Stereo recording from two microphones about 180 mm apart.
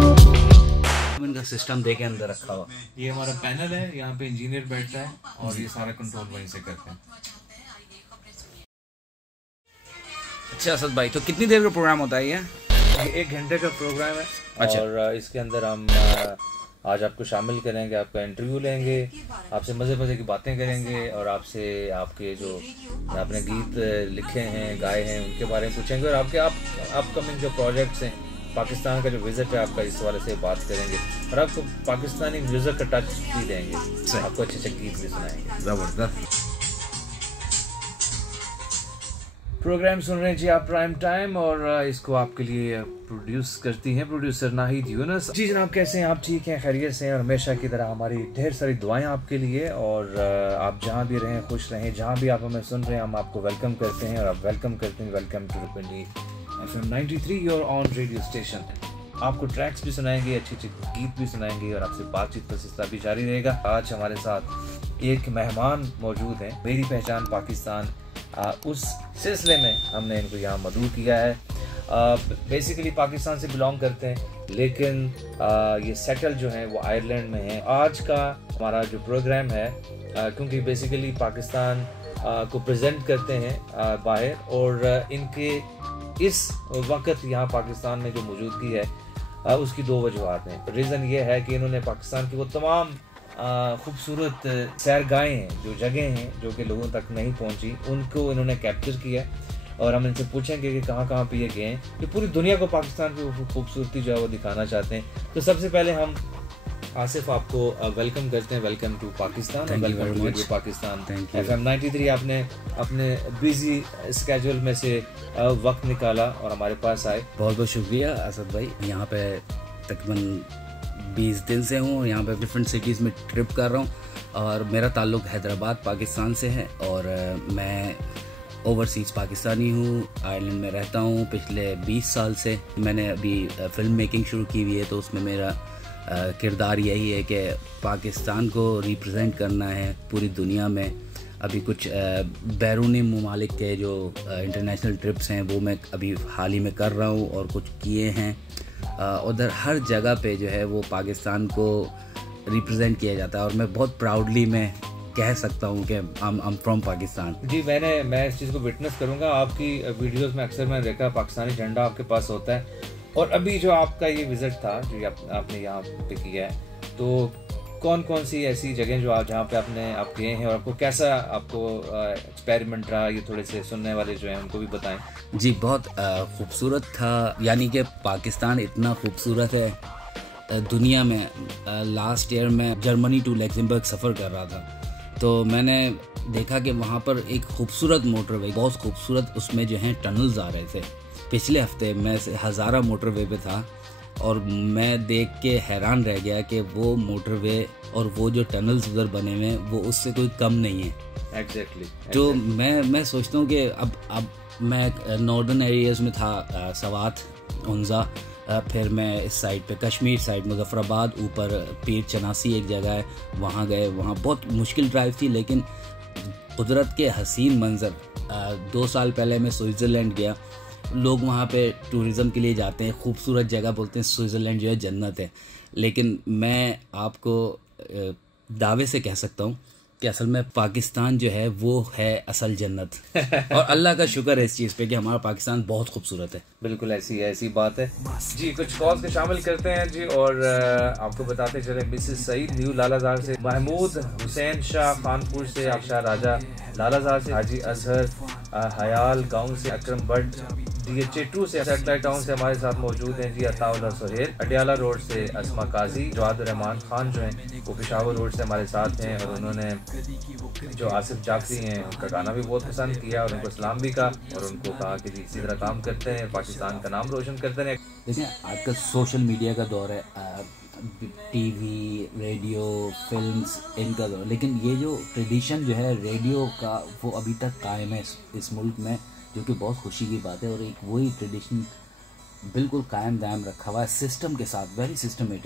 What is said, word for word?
इनका सिस्टम देखे अंदर रखा हुआ। ये हमारा पैनल है, यहाँ पे इंजीनियर बैठता है और ये सारा कंट्रोल वहीं से करते हैं। अच्छा असद भाई, तो कितनी देर का प्रोग्राम होता है ये? एक घंटे का प्रोग्राम है। अच्छा। और इसके अंदर हम आज आपको शामिल करेंगे, आपका इंटरव्यू लेंगे, आपसे मज़े मज़े की बातें करेंगे और आपसे आपके जो आपने गीत लिखे हैं, गाए हैं, उनके बारे में पूछेंगे और आपके आप अपकमिंग जो प्रोजेक्ट्स हैं, पाकिस्तान का जो विजिट है आपका, इस वाले से बात करेंगे और आपको पाकिस्तानी म्यूजिक का टच भी देंगे, आपको अच्छे अच्छे गीत भी सुनाएंगे। ज़बरदस्त प्रोग्राम सुन रहे हैं जी आप प्राइम टाइम, और इसको आपके लिए प्रोड्यूस करती हैं प्रोड्यूसर नाहिद यूनुस। जी जनाब, कैसे हैं आप? ठीक हैं, खैरियत से हैं? और हमेशा की तरह हमारी ढेर सारी दुआएं आपके लिए, और आप जहां भी रहें खुश रहें, जहां भी आप हमें सुन रहे हैं हम आपको वेलकम करते हैं और आप वेलकम करते हैं। Welcome to रिपंडी F M ninety three, your on radio station. आपको ट्रैक्स भी सुनाएंगे, अच्छे अच्छे गीत भी सुनाएंगे और आपसे बातचीत का सिलसिला भी जारी रहेगा। आज हमारे साथ एक मेहमान मौजूद हैं, मेरी पहचान पाकिस्तान, आ, उस सिलसिले में हमने इनको यहाँ मदऊ किया है। बेसिकली पाकिस्तान से बिलोंग करते हैं, लेकिन आ, ये सेटल जो हैं वो आयरलैंड में हैं। आज का हमारा जो प्रोग्राम है, आ, क्योंकि बेसिकली पाकिस्तान आ, को प्रेजेंट करते हैं आ, बाहर, और आ, इनके इस वक्त यहाँ पाकिस्तान में जो मौजूदगी है आ, उसकी दो वजूहत हैं। रीज़न ये है कि इन्होंने पाकिस्तान की वो तमाम खूबसूरत सैरगाहें हैं, जो जगह हैं जो कि लोगों तक नहीं पहुंची, उनको इन्होंने कैप्चर किया और हम इनसे पूछेंगे कि कहाँ कहाँ पे ये गए हैं। ये पूरी दुनिया को पाकिस्तान की खूबसूरती जो है वो दिखाना चाहते हैं। तो सबसे पहले हम आसिफ आपको वेलकम करते हैं, welcome to Pakistan, welcome to radio Pakistan F M ninety three. आपने अपने बिजी स्केड्यूल में से वक्त निकाला और हमारे पास आए, बहुत बहुत शुक्रिया असद भाई। यहाँ पे तकरीबन बीस दिन से हूँ, यहाँ पे डिफरेंट सिटीज़ में ट्रिप कर रहा हूँ और मेरा ताल्लुक़ हैदराबाद पाकिस्तान से है और मैं ओवरसीज़ पाकिस्तानी हूँ, आयरलैंड में रहता हूँ पिछले बीस साल से। मैंने अभी फ़िल्म मेकिंग शुरू की हुई है, तो उसमें मेरा किरदार यही है कि पाकिस्तान को रिप्रेजेंट करना है पूरी दुनिया में। अभी कुछ बैरूनी ममालिक के जो इंटरनेशनल ट्रिप्स हैं वो मैं अभी हाल ही में कर रहा हूँ और कुछ किए हैं। उधर हर जगह पे जो है वो पाकिस्तान को रिप्रेजेंट किया जाता है और मैं बहुत प्राउडली मैं कह सकता हूँ कि आई एम फ्रॉम पाकिस्तान। जी मैंने मैं इस चीज़ को विटनेस करूँगा, आपकी वीडियोस में अक्सर मैंने देखा पाकिस्तानी झंडा आपके पास होता है, और अभी जो आपका ये विज़िट था जो आप, आपने यहाँ पे किया है, तो कौन कौन सी ऐसी जगह जो आप जहाँ पे आपने आप गए हैं और आपको कैसा आपको एक्सपेरिमेंट रहा, ये थोड़े से सुनने वाले जो हैं उनको भी बताएं। जी बहुत खूबसूरत था, यानी कि पाकिस्तान इतना खूबसूरत है दुनिया में। लास्ट ईयर मैं जर्मनी टू लग्जमबर्ग सफ़र कर रहा था, तो मैंने देखा कि वहाँ पर एक खूबसूरत मोटरवे, बहुत खूबसूरत उसमें जो हैं टनल्स आ रहे थे। पिछले हफ्ते मैं हज़ारा मोटरवे पे था और मैं देख के हैरान रह गया कि वो मोटरवे और वो जो टनल्स उधर बने हुए हैं वो उससे कोई कम नहीं है। एग्जैक्टली exactly, तो exactly. मैं मैं सोचता हूँ कि अब अब मैं नॉर्दर्न एरियाज़ में था, सवात, उन्जा, फिर मैं इस साइड पे कश्मीर साइड मुजफ्फराबाद, ऊपर पीर चनासी एक जगह है, वहाँ गए। वहाँ बहुत मुश्किल ड्राइव थी, लेकिन कुदरत के हसीन मंज़र। दो साल पहले मैं स्विट्ज़रलैंड गया, लोग वहाँ पे टूरिज़म के लिए जाते हैं, खूबसूरत जगह बोलते हैं, स्विट्ज़रलैंड जो है जन्नत है। लेकिन मैं आपको दावे से कह सकता हूँ कि असल में पाकिस्तान जो है वो है असल जन्नत और अल्लाह का शुक्र है इस चीज़ पे कि हमारा पाकिस्तान बहुत खूबसूरत है। बिल्कुल ऐसी है, ऐसी बात है जी। कुछ कॉल्स के शामिल करते हैं जी, और आपको बताते चले मिसेस सईद न्यू लालाजार से, महमूद हुसैन शाह कानपुर से, आशा राजा लालाजार से, हाजी अजहर हयाल गाँव से, अकरम Bhatt D H A to से, सेटेलाइट टाउन से हमारे साथ मौजूद हैं जी अताउल्ला सुहेल, अडियाला रोड से अस्मा काजी, जवाद रहमान खान जो हैं वो पेशावर रोड से हमारे साथ हैं, और उन्होंने जो आसिफ जाफरी हैं उनका गाना भी बहुत पसंद किया और उनको सलाम भी कहा और उनको कहा कि जी इसी तरह काम करते हैं, पाकिस्तान का नाम रोशन करते हैं। देखिए आजकल सोशल मीडिया का दौर है, टीवी, रेडियो, फिल्म्स, इनका दौर, लेकिन ये जो ट्रेडिशन जो है रेडियो का वो अभी तक कायम है इस मुल्क में, जो कि बहुत खुशी की बात है। और एक वही ट्रेडिशन बिल्कुल कायम दायम रखा हुआ है सिस्टम के साथ, वेरी सिस्टमेटिक।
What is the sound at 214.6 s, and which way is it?
Speech, 35° right (ahead or behind).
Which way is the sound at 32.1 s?
Centre (ahead or behind).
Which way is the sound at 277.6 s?
20° left (ahead or behind).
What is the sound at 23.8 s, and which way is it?
A man's voice, 5° left (ahead or behind).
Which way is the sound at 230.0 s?
25° right (ahead or behind).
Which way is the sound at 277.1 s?
35° left (ahead or behind).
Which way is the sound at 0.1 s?
Centre (ahead or behind).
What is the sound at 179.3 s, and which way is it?
Speech, 35° right (ahead or behind).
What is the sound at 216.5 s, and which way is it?
Speech, 35° right (ahead or behind).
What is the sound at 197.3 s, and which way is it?
Speech, 40° right (ahead or behind).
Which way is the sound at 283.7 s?
20° left (ahead or behind).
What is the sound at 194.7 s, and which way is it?
Speech, 35° right (ahead or behind).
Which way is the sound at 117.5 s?
20° right (ahead or behind).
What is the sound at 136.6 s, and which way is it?
Speech, 20° right (ahead or behind).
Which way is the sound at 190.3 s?
35° right (ahead or behind).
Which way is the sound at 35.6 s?
Centre (ahead or behind).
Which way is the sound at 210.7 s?
25° right (ahead or behind).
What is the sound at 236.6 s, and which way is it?
Speech, 10° right (ahead or behind).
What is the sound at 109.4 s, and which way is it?
Speech, centre (ahead or behind).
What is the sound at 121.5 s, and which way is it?
Speech, 15° right (ahead or behind).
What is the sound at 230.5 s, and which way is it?
Speech, 35° right (ahead or behind).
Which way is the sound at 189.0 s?
40° right (ahead or behind).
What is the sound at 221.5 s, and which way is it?
Speech, 35° right (ahead or behind).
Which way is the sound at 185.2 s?
40° right (ahead or behind).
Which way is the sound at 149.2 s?
20° right (ahead or behind).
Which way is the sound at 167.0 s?
Centre (ahead or behind).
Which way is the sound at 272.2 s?
20° left (ahead or behind).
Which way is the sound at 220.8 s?
Centre (ahead or behind).